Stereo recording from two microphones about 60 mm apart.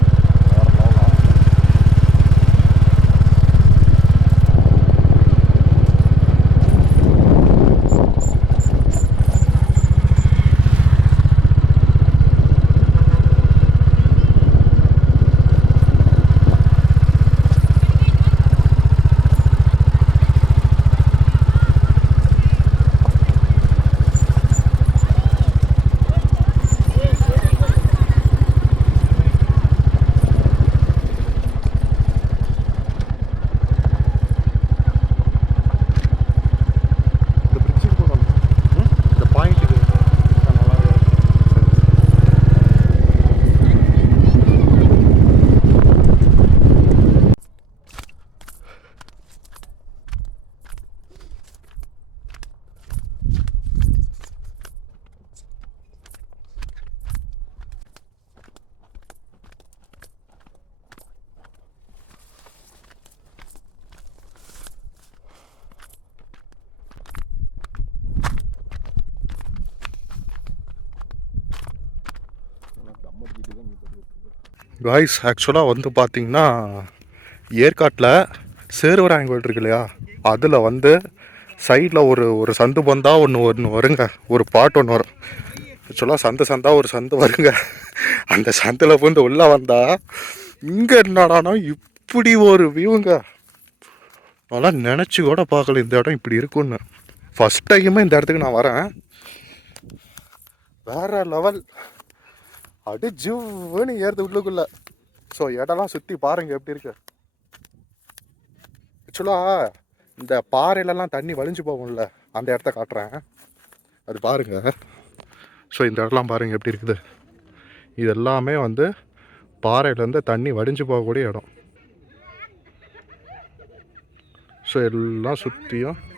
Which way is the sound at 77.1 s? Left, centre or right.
Left.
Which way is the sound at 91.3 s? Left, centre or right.
Centre.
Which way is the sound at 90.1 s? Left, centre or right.
Left.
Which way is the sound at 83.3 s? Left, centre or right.
Centre.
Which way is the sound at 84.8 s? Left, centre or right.
Left.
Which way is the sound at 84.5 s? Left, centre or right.
Left.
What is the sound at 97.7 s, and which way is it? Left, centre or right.
A man's voice, left.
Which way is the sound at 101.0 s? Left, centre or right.
Left.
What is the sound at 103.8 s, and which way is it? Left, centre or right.
A man's voice, left.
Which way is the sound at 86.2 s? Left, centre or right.
Left.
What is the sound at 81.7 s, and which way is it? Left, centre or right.
Speech, left.